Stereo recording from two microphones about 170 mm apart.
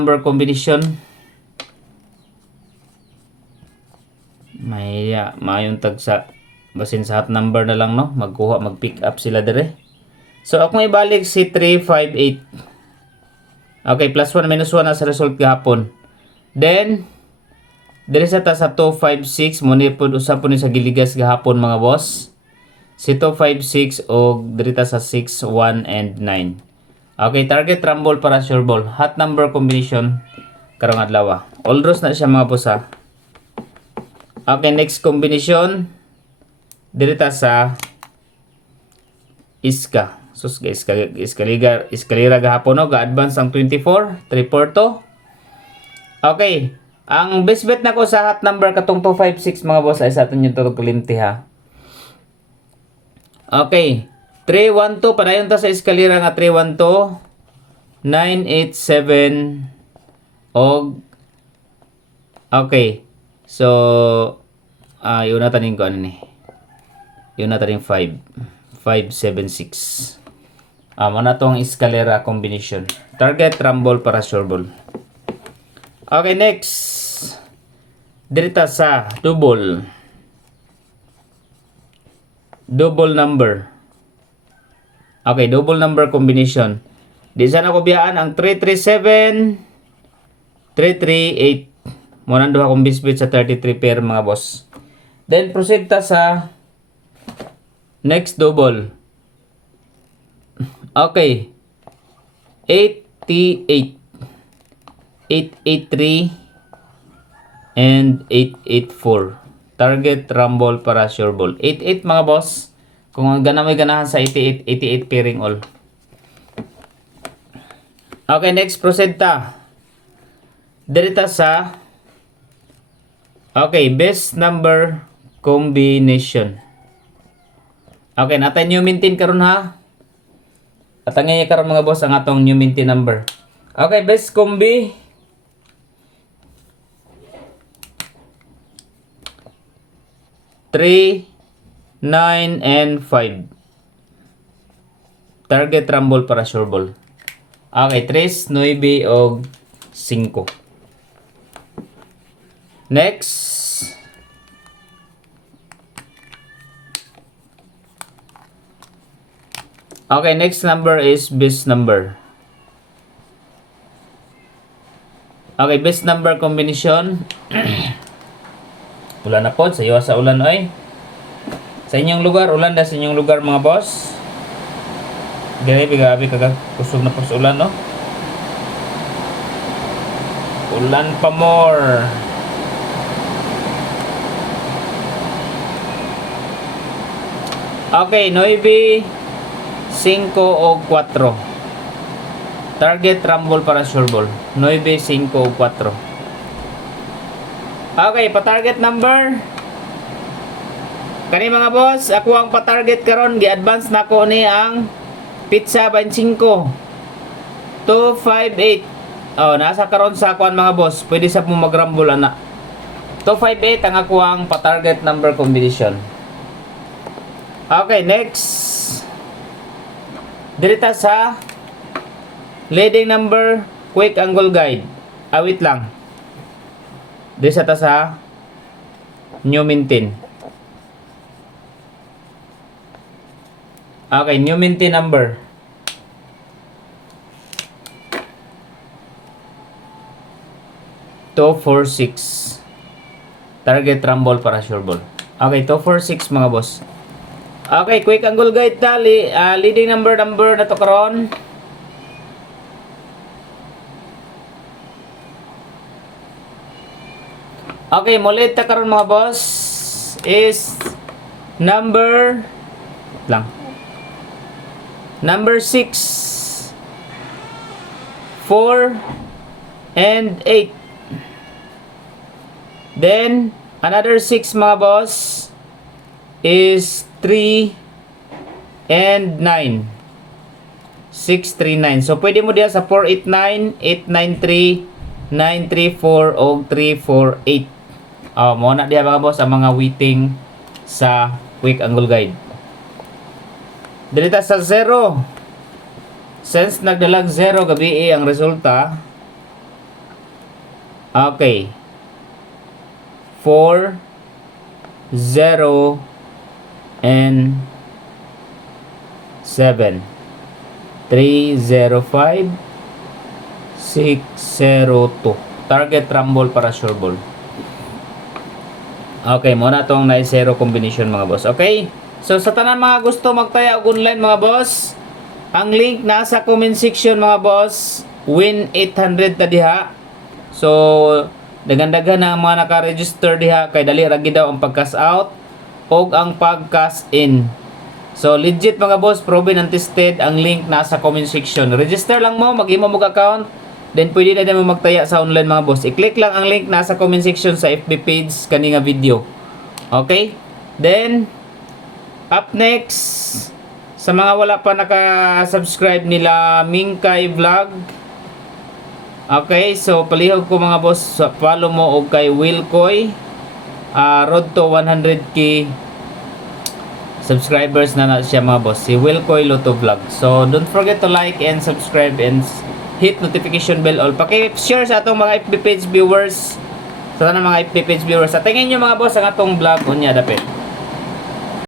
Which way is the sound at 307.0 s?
40° right (ahead or behind).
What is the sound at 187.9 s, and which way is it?
Speech, 35° right (ahead or behind).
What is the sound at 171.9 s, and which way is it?
Speech, 35° right (ahead or behind).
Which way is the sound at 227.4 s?
30° right (ahead or behind).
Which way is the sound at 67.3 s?
35° right (ahead or behind).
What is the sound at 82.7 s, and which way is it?
Speech, 40° right (ahead or behind).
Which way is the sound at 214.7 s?
25° right (ahead or behind).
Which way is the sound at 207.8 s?
40° right (ahead or behind).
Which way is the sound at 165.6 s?
30° right (ahead or behind).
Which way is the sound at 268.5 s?
35° right (ahead or behind).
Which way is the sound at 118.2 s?
30° right (ahead or behind).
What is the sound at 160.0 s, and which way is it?
Speech, 25° right (ahead or behind).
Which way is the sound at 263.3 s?
35° right (ahead or behind).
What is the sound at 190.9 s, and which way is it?
Speech, 35° right (ahead or behind).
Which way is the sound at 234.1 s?
35° right (ahead or behind).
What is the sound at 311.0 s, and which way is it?
Speech, 40° right (ahead or behind).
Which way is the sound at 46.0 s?
30° right (ahead or behind).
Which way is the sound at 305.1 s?
40° right (ahead or behind).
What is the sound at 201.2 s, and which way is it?
Speech, 45° right (ahead or behind).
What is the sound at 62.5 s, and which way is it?
Speech, 35° right (ahead or behind).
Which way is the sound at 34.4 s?
30° right (ahead or behind).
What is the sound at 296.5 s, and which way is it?
Speech, 30° right (ahead or behind).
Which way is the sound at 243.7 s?
35° right (ahead or behind).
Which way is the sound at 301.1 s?
40° right (ahead or behind).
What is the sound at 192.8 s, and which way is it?
Speech, 35° right (ahead or behind).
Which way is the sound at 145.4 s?
35° right (ahead or behind).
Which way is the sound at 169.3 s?
30° right (ahead or behind).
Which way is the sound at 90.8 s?
40° right (ahead or behind).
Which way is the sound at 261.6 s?
40° right (ahead or behind).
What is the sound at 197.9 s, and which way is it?
Speech, 35° right (ahead or behind).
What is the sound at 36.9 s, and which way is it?
Speech, 35° right (ahead or behind).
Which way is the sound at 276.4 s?
35° right (ahead or behind).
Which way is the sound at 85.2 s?
35° right (ahead or behind).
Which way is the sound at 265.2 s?
35° right (ahead or behind).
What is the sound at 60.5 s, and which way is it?
Speech, 35° right (ahead or behind).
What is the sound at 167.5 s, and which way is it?
Speech, 35° right (ahead or behind).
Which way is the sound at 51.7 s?
30° right (ahead or behind).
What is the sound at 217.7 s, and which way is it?
Speech, 30° right (ahead or behind).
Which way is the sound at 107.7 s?
35° right (ahead or behind).